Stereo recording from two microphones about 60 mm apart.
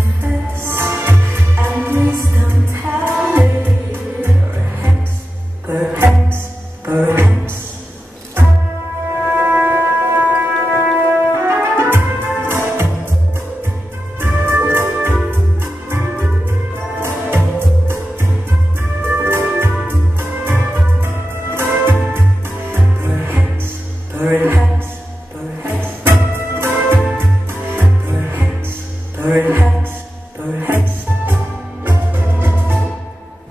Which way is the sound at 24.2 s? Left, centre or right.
Right.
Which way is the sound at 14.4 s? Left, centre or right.
Right.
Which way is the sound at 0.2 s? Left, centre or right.
Right.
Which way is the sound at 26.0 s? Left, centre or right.
Right.